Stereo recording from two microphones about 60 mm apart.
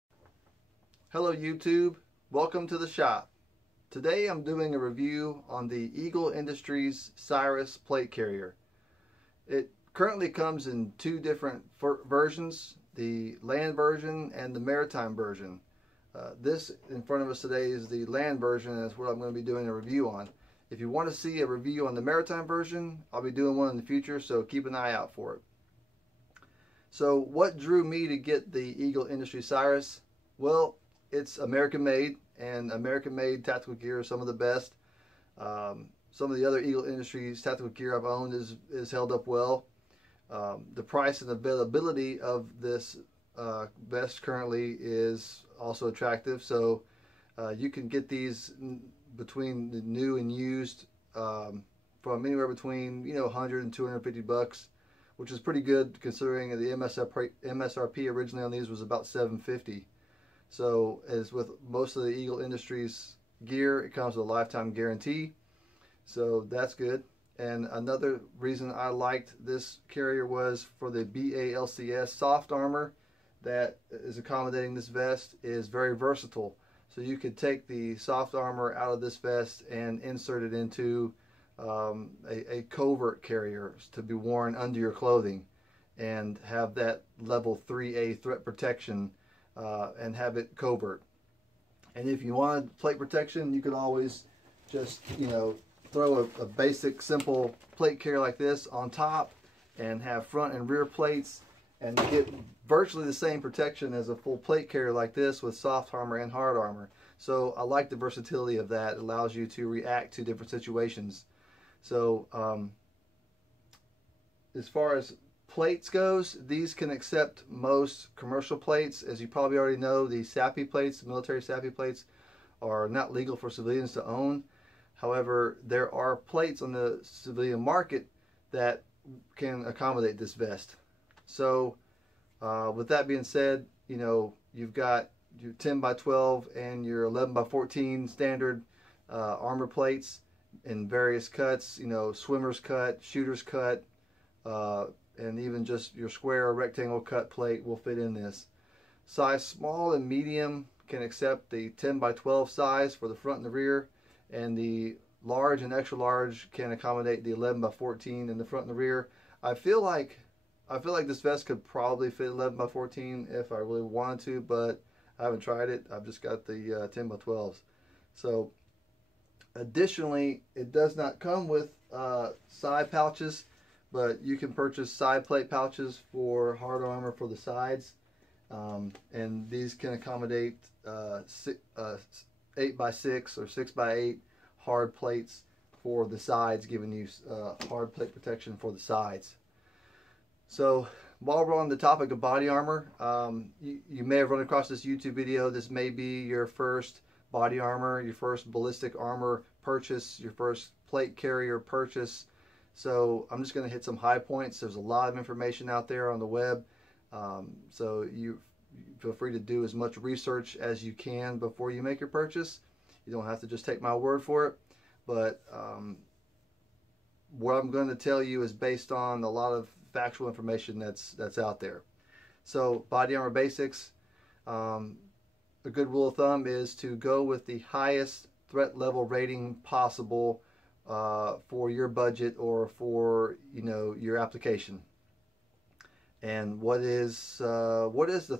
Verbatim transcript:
Hello YouTube, welcome to the shop. Today I'm doing a review on the Eagle Industries Cyrus plate carrier. It currently comes in two different versions, the land version and the maritime version. Uh, this in front of us today is the land version, and that's what I'm going to be doing a review on. If you want to see a review on the maritime version, I'll be doing one in the future, so keep an eye out for it. So what drew me to get the Eagle Industries Cyrus? Well, it's American made, and American made tactical gear is some of the best. Um, some of the other Eagle Industries tactical gear I've owned is, is held up well. Um, the price and availability of this uh, vest currently is also attractive, so uh, you can get these between the new and used um, from anywhere between you know one hundred and two hundred fifty bucks, which is pretty good considering the M S R P originally on these was about seven fifty. So as with most of the Eagle Industries gear, it comes with a lifetime guarantee, so that's good. And another reason I liked this carrier was for the B A L C S soft armor that is accommodating this vest is very versatile. So you could take the soft armor out of this vest and insert it into um, a, a covert carrier to be worn under your clothing and have that level three A threat protection uh, and have it covert. And if you wanted plate protection, you could always just, you know, throw a, a basic simple plate carrier like this on top and have front and rear plates and get virtually the same protection as a full plate carrier like this with soft armor and hard armor. So I like the versatility of that. It allows you to react to different situations. So um, as far as plates goes, these can accept most commercial plates. As you probably already know, the S A P I plates, the military S A P I plates, are not legal for civilians to own. However, there are plates on the civilian market that can accommodate this vest. So uh, with that being said, you know, you've got your ten by twelve and your eleven by fourteen standard uh, armor plates in various cuts, you know, swimmer's cut, shooter's cut, uh, and even just your square or rectangle cut plate will fit in this. Size small and medium can accept the ten by twelve size for the front and the rear, and the large and extra large can accommodate the eleven by fourteen in the front and the rear. I feel like I feel like this vest could probably fit eleven by fourteen if I really wanted to, but I haven't tried it. I've just got the uh, ten by twelves. So additionally, it does not come with uh, side pouches, but you can purchase side plate pouches for hard armor for the sides, um, and these can accommodate uh, six, uh, eight by six or six by eight hard plates for the sides, giving you uh, hard plate protection for the sides. So while we're on the topic of body armor, um, you, you may have run across this YouTube video. This may be your first body armor, your first ballistic armor purchase, your first plate carrier purchase. So I'm just going to hit some high points. There's a lot of information out there on the web, um, so you feel free to do as much research as you can before you make your purchase. You don't have to just take my word for it, but um, what I'm going to tell you is based on a lot of factual information that's that's out there. So body armor basics, um, a good rule of thumb is to go with the highest threat level rating possible uh, for your budget or for you know your application. And what is uh, what is the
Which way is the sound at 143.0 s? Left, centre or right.
Centre.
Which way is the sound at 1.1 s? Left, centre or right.
Centre.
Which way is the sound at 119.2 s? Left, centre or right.
Centre.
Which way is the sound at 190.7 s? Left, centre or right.
Centre.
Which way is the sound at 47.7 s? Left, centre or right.
Centre.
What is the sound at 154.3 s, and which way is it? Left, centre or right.
Speech, right.